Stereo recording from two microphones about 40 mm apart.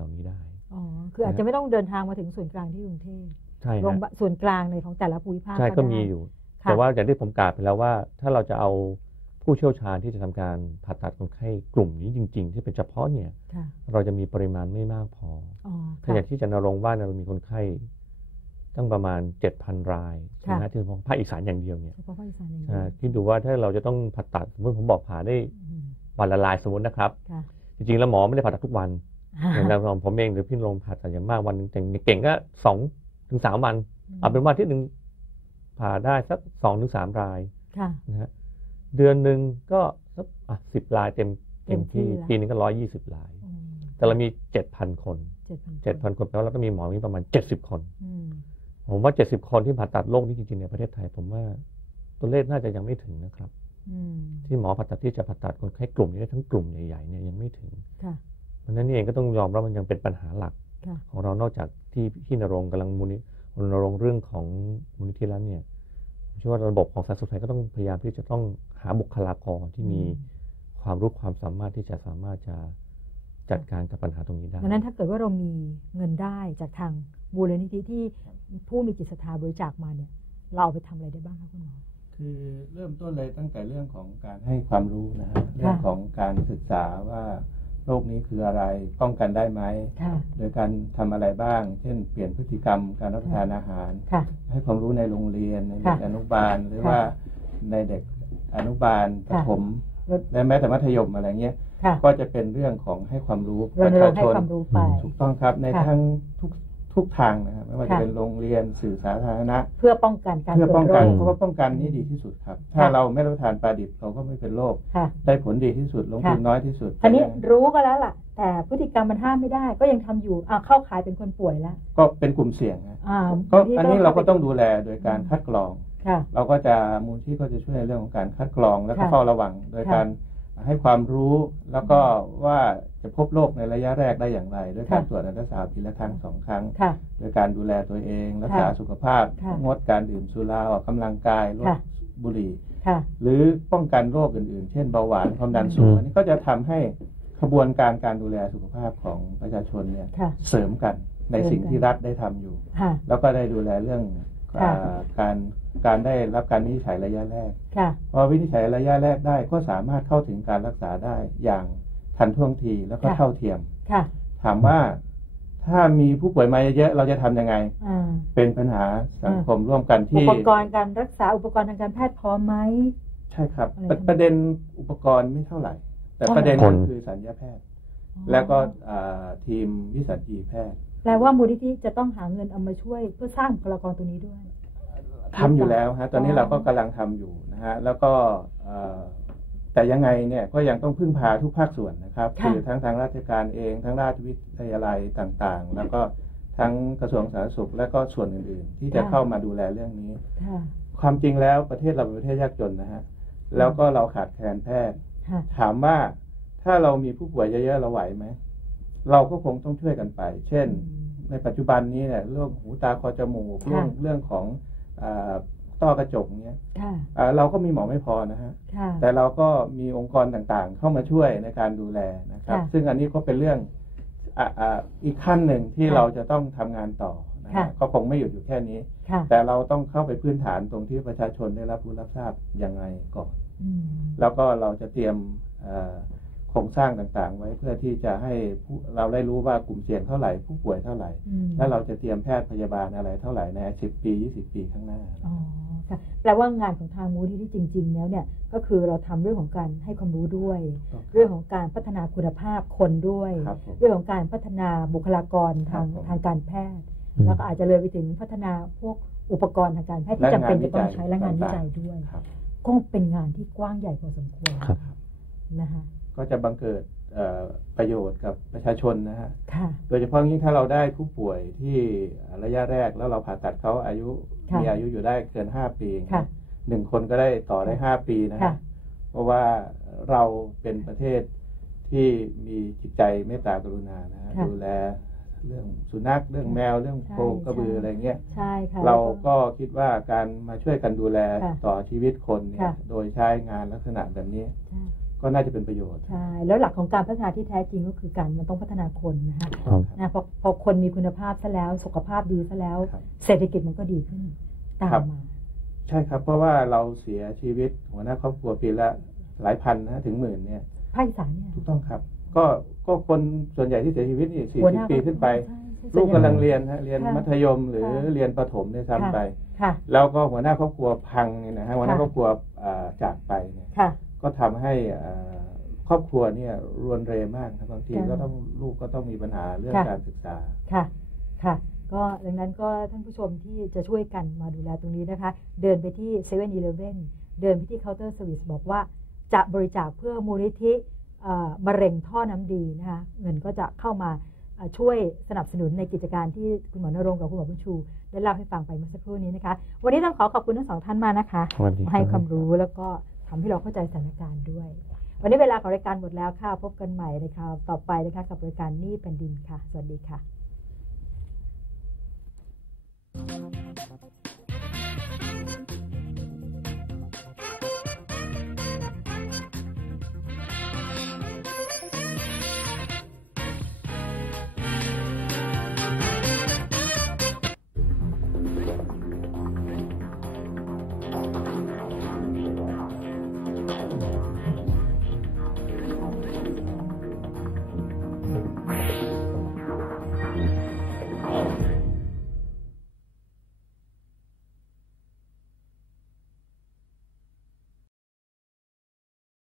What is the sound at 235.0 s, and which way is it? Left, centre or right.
A woman's voice, left.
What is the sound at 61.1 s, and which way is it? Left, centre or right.
Speech, left.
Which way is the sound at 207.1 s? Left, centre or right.
Left.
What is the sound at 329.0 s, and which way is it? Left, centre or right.
A woman's voice, left.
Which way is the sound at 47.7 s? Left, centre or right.
Left.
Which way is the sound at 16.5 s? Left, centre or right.
Left.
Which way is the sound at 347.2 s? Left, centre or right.
Left.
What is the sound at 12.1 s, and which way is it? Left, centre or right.
Speech, left.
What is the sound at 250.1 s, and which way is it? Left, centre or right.
A woman's voice, centre.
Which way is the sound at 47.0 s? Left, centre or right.
Left.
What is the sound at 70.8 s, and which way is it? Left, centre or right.
Speech, left.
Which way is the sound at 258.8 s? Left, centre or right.
Left.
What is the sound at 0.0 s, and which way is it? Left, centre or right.
A woman's voice, left.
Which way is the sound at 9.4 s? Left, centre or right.
Left.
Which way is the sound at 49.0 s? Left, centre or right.
Left.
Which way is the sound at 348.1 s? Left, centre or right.
Left.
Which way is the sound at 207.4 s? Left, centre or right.
Left.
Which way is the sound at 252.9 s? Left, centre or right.
Left.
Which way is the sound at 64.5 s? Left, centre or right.
Left.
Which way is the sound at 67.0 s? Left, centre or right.
Left.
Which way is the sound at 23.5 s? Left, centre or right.
Left.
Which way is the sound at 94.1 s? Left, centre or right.
Left.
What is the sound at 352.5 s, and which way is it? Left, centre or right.
A woman's voice, left.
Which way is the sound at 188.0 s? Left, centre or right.
Left.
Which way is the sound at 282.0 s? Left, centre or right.
Left.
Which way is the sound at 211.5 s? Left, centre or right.
Left.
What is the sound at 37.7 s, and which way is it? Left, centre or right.
Speech, left.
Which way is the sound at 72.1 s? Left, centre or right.
Left.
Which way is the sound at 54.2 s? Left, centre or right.
Left.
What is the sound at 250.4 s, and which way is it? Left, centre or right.
A woman's voice, left.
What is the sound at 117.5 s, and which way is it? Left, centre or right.
Speech, left.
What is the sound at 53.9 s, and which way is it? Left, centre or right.
Speech, left.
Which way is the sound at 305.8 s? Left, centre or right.
Left.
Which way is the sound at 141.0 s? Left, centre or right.
Left.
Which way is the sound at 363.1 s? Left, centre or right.
Left.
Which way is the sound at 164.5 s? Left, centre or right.
Left.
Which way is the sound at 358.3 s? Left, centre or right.
Left.